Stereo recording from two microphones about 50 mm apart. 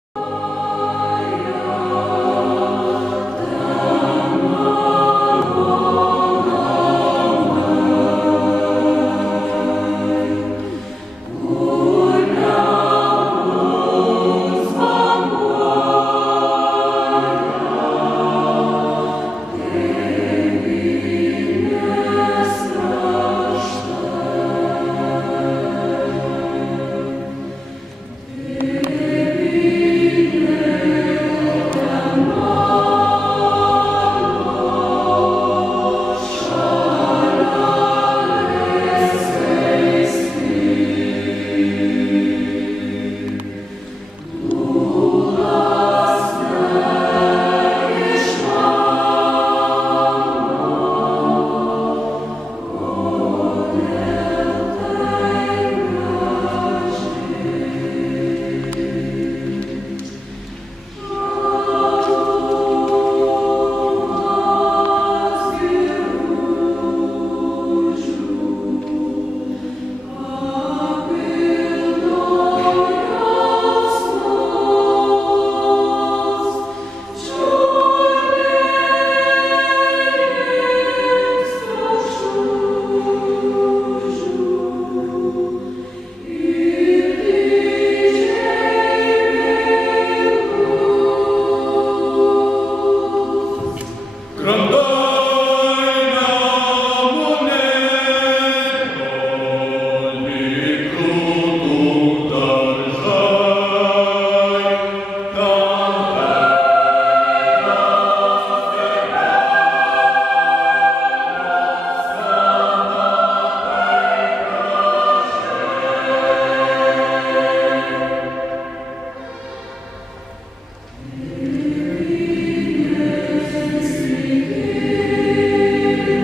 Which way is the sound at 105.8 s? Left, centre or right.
Centre.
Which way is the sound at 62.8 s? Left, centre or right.
Centre.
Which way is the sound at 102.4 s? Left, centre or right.
Left.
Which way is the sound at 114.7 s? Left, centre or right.
Centre.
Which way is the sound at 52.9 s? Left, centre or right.
Centre.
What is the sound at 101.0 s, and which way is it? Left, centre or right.
Mantra, left.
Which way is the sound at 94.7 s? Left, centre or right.
Left.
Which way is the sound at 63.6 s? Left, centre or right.
Centre.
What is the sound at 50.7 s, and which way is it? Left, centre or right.
Music, centre.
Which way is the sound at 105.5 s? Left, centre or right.
Centre.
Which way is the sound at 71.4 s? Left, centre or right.
Centre.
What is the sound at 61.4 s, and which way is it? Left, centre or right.
Choir, centre.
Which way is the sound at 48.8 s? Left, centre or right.
Centre.